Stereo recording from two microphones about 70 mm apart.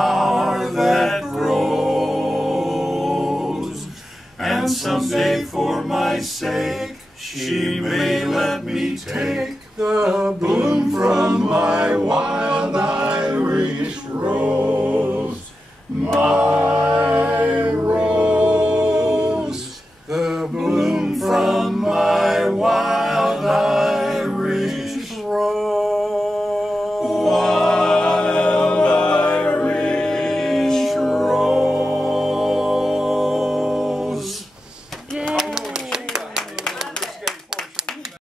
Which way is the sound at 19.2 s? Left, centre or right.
Centre.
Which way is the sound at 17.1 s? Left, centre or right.
Right.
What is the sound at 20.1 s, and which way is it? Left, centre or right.
A capella, centre.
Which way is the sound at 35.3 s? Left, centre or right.
Centre.